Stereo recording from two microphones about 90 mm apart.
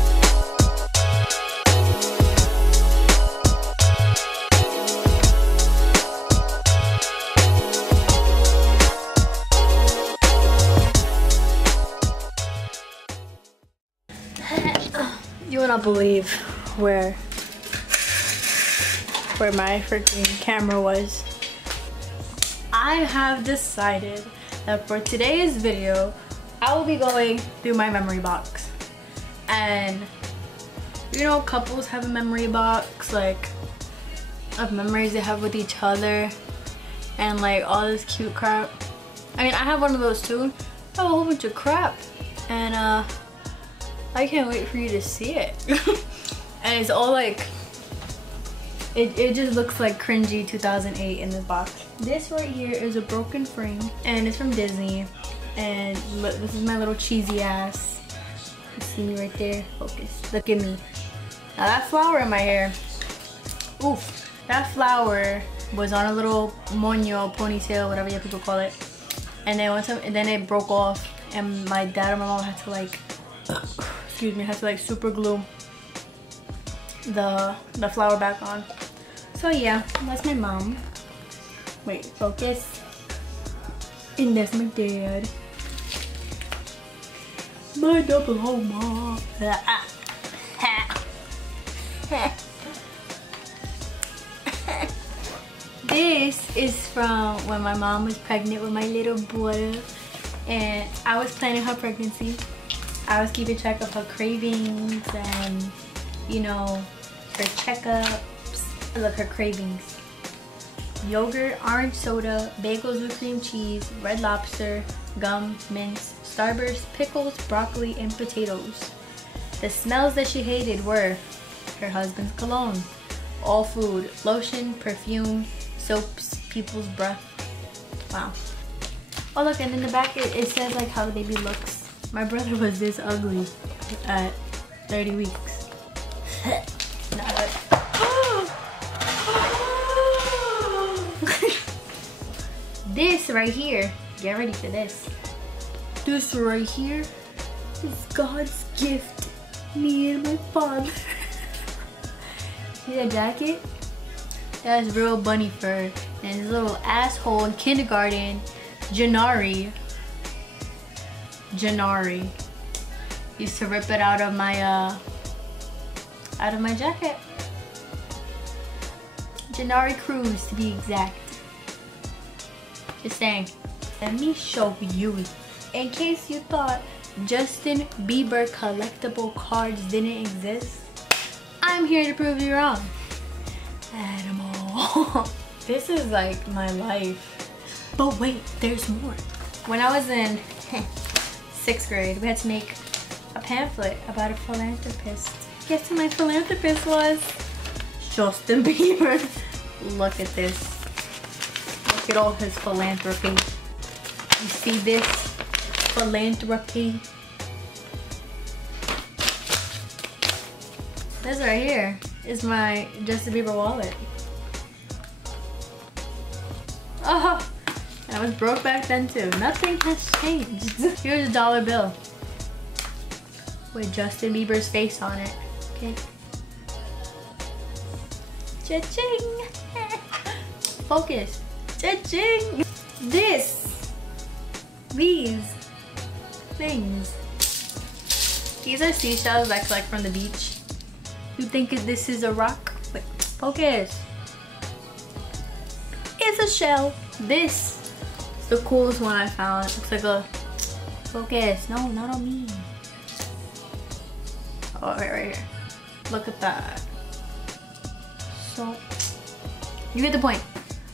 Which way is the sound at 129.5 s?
5° right (ahead or behind).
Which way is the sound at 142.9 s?
10° right (ahead or behind).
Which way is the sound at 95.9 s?
15° right (ahead or behind).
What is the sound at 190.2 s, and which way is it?
Speech, centre (ahead or behind).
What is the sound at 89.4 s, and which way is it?
Speech, 20° right (ahead or behind).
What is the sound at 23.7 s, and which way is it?
Speech, 5° right (ahead or behind).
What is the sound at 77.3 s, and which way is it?
Speech, centre (ahead or behind).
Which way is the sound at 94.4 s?
5° right (ahead or behind).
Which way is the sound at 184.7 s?
5° right (ahead or behind).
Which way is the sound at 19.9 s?
25° right (ahead or behind).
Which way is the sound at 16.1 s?
15° right (ahead or behind).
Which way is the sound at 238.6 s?
10° right (ahead or behind).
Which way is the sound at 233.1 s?
15° right (ahead or behind).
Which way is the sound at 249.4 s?
15° right (ahead or behind).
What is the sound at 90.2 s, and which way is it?
Music, 10° right (ahead or behind).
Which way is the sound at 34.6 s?
15° right (ahead or behind).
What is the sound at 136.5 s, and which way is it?
Speech, 15° right (ahead or behind).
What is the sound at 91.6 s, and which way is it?
Music, centre (ahead or behind).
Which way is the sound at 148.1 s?
35° right (ahead or behind).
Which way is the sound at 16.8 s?
25° right (ahead or behind).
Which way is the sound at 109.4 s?
10° right (ahead or behind).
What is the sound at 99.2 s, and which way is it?
A woman's voice, centre (ahead or behind).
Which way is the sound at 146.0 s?
15° right (ahead or behind).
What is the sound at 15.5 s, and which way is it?
Music, centre (ahead or behind).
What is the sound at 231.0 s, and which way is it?
Speech, 5° right (ahead or behind).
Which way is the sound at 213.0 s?
5° right (ahead or behind).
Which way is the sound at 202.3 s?
Centre (ahead or behind).